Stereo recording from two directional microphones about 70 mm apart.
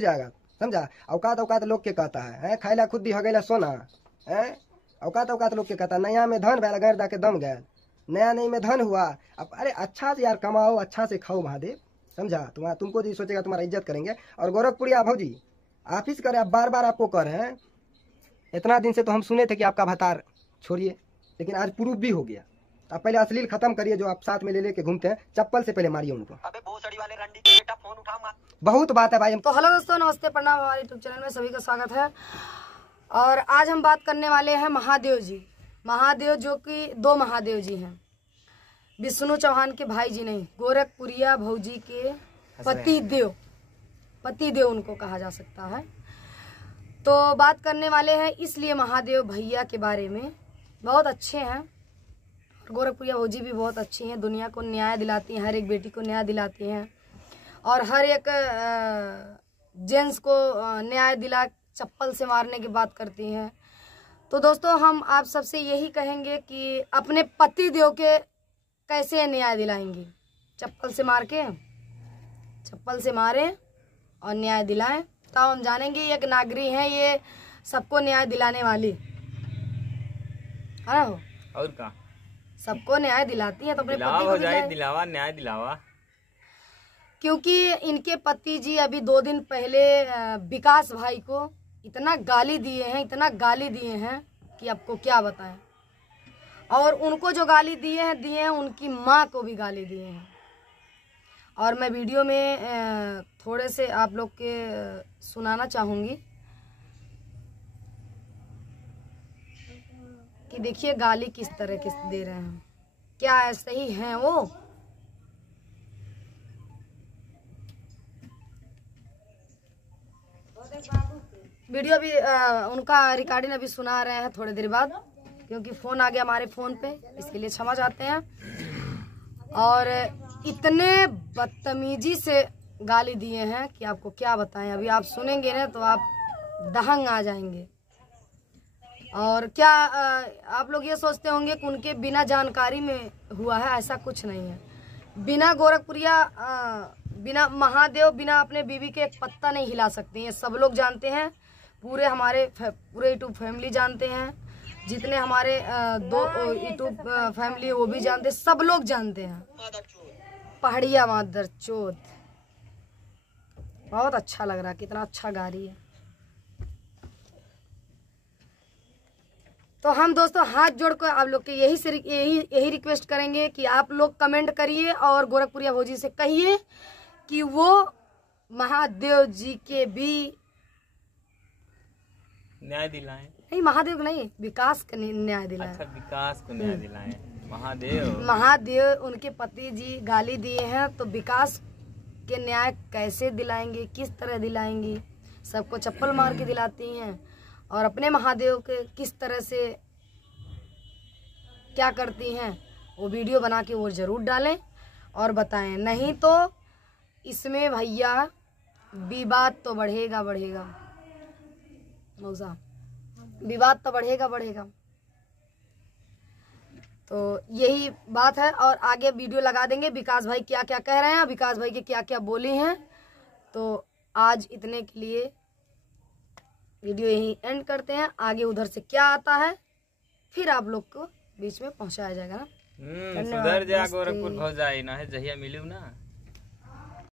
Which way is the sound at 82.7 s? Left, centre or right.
Left.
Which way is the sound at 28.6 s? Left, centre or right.
Centre.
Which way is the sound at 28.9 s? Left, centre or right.
Centre.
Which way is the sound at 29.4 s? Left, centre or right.
Left.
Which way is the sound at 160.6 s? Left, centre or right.
Left.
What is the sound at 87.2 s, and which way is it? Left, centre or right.
Speech, left.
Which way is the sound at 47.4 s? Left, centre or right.
Left.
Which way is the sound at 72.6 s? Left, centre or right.
Left.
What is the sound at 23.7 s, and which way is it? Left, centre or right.
Speech, centre.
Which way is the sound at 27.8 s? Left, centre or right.
Right.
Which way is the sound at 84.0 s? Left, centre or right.
Right.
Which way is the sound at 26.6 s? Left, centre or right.
Centre.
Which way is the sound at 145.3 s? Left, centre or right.
Left.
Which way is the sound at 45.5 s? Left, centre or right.
Left.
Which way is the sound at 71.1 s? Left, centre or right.
Left.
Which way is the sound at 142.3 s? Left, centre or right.
Left.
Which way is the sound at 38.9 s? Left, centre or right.
Left.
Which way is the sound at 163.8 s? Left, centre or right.
Left.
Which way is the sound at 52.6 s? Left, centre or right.
Left.